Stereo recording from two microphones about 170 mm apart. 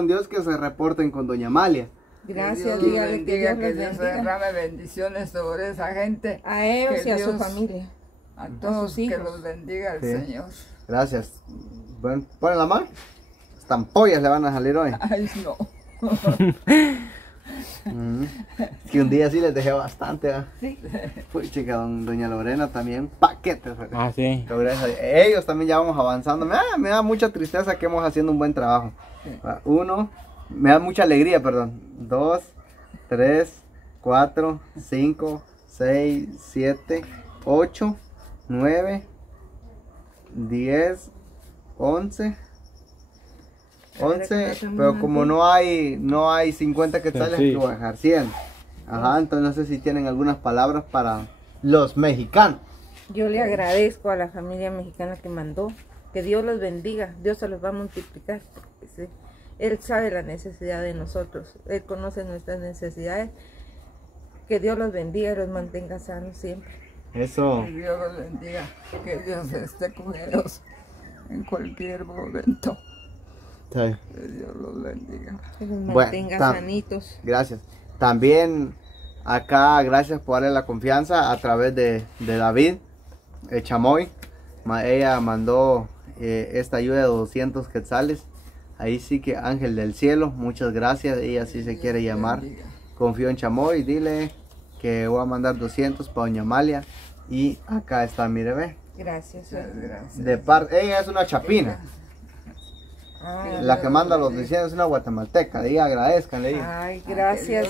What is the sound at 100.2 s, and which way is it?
Speech, 10° right (ahead or behind).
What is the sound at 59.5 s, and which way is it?
A woman's voice, 10° left (ahead or behind).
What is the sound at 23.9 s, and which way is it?
Speech, 15° left (ahead or behind).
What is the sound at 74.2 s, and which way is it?
A woman's voice, 10° left (ahead or behind).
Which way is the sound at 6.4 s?
30° left (ahead or behind).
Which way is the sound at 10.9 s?
25° right (ahead or behind).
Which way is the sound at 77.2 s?
20° right (ahead or behind).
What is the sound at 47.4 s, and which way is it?
A woman's voice, 10° left (ahead or behind).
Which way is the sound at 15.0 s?
20° left (ahead or behind).